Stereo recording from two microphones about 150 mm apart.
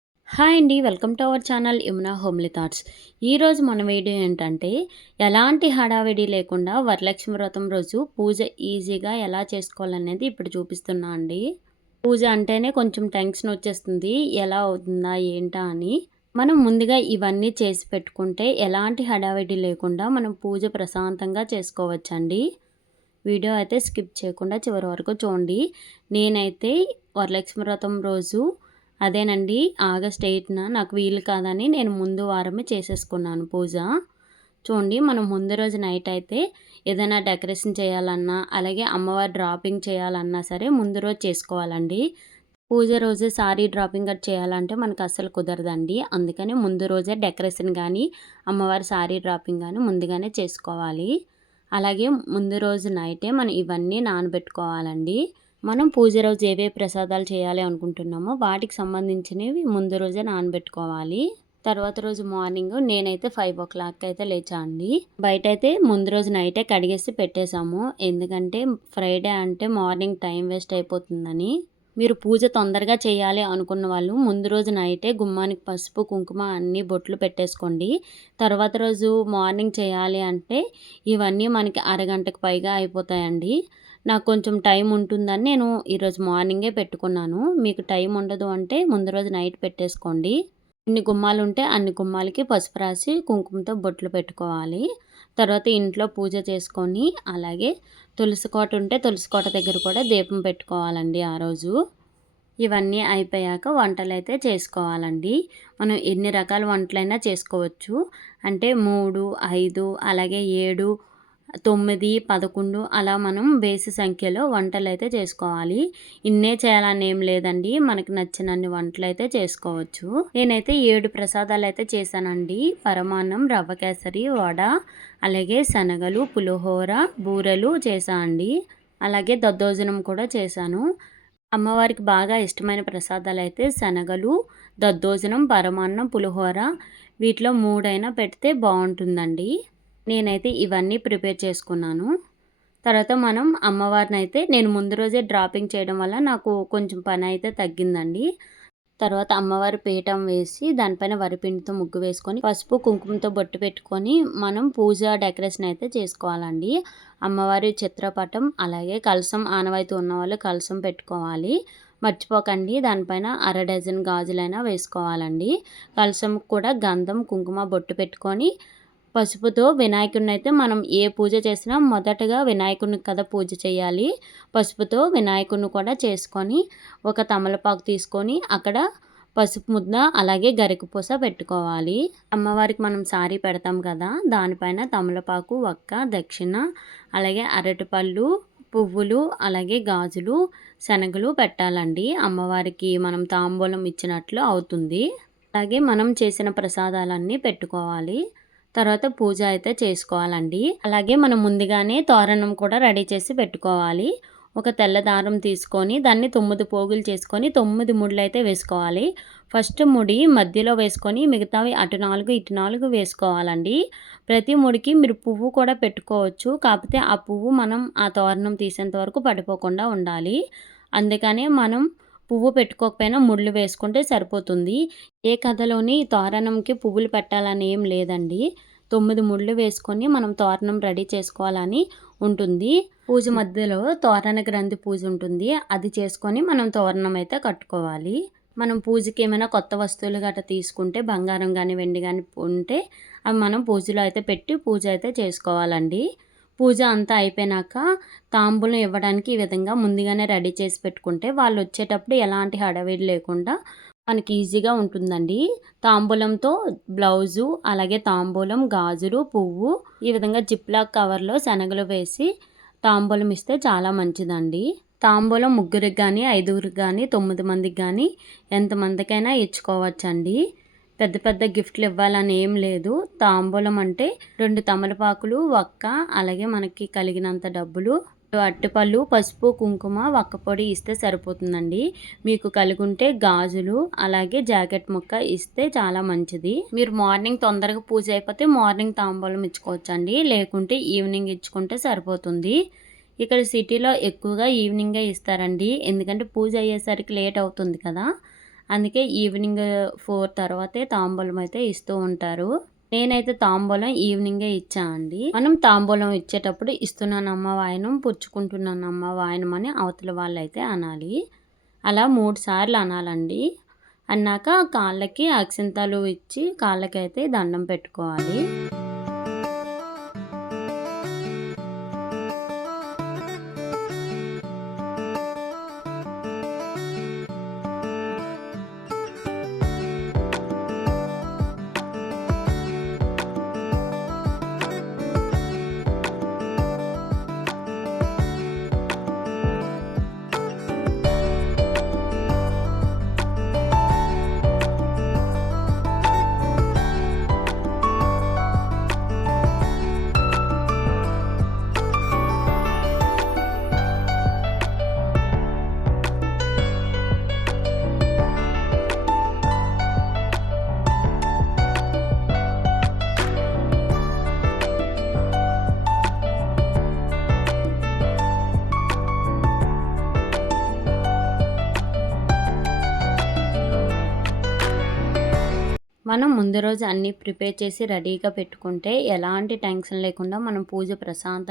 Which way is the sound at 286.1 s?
35° right (ahead or behind).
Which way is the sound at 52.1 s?
20° right (ahead or behind).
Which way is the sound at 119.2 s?
40° right (ahead or behind).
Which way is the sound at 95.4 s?
35° right (ahead or behind).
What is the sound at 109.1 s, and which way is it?
Speech, 40° right (ahead or behind).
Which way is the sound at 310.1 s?
30° right (ahead or behind).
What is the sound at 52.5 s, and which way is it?
A woman's voice, 35° right (ahead or behind).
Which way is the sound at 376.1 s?
25° right (ahead or behind).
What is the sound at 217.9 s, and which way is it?
Speech, 45° right (ahead or behind).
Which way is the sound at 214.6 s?
45° right (ahead or behind).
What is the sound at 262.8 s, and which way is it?
Speech, 35° right (ahead or behind).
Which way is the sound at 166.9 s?
25° right (ahead or behind).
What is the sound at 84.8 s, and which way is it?
Speech, 30° right (ahead or behind).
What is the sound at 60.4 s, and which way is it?
A woman's voice, 35° right (ahead or behind).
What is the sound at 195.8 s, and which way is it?
A woman's voice, 30° right (ahead or behind).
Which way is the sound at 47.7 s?
40° right (ahead or behind).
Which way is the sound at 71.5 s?
45° right (ahead or behind).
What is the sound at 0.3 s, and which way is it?
A woman's voice, 45° right (ahead or behind).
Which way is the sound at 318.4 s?
Centre (ahead or behind).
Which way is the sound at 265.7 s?
35° right (ahead or behind).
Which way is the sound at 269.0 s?
35° right (ahead or behind).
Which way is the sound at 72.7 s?
45° right (ahead or behind).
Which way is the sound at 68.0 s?
40° right (ahead or behind).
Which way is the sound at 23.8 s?
35° right (ahead or behind).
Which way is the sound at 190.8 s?
35° right (ahead or behind).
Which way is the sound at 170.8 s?
35° right (ahead or behind).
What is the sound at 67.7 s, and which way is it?
Speech, 25° right (ahead or behind).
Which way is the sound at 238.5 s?
30° right (ahead or behind).